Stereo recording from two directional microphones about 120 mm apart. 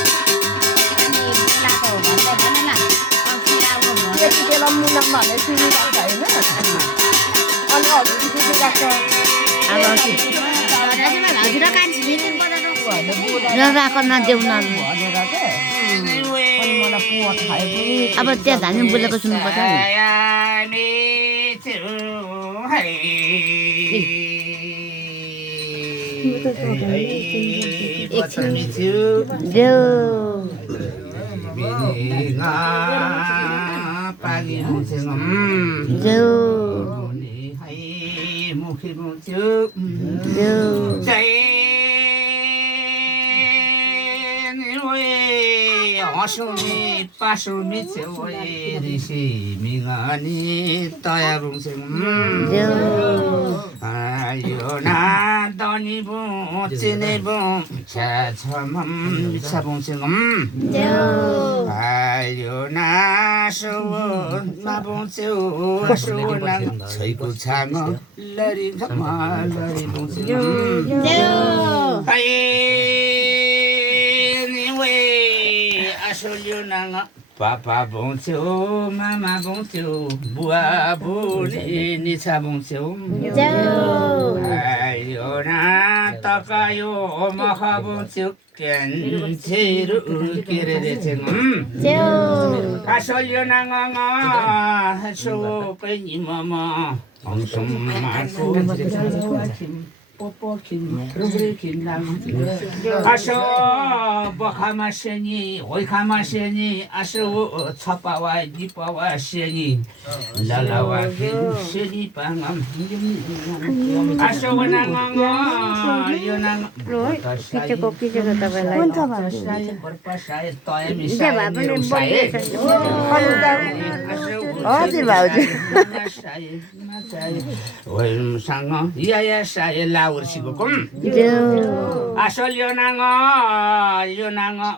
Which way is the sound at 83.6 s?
40° left (ahead or behind).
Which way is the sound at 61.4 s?
30° left (ahead or behind).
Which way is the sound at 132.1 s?
50° left (ahead or behind).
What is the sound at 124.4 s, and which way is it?
Music, 15° left (ahead or behind).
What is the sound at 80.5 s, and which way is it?
Mantra, 50° left (ahead or behind).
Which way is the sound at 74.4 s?
20° left (ahead or behind).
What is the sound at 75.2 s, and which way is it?
Music, 45° left (ahead or behind).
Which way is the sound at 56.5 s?
30° left (ahead or behind).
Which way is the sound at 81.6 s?
55° left (ahead or behind).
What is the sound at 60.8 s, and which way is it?
Speech, 15° left (ahead or behind).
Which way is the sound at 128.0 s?
55° left (ahead or behind).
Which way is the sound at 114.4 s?
50° left (ahead or behind).